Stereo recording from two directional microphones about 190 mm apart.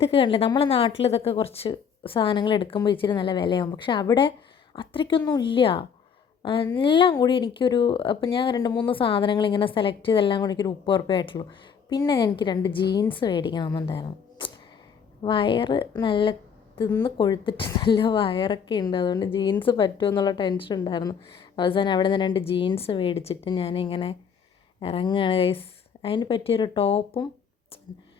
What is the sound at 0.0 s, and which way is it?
A woman's voice, 30° left (ahead or behind).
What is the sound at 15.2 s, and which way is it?
A woman's voice, 25° left (ahead or behind).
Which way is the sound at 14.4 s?
25° left (ahead or behind).